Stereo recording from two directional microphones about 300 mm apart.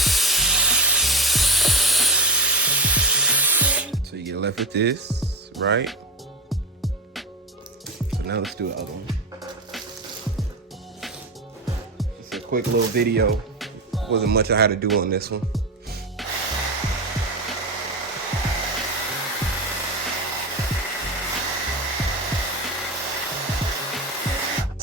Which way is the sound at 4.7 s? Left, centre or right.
Right.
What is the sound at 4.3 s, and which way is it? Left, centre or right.
Music, right.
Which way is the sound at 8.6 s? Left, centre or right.
Right.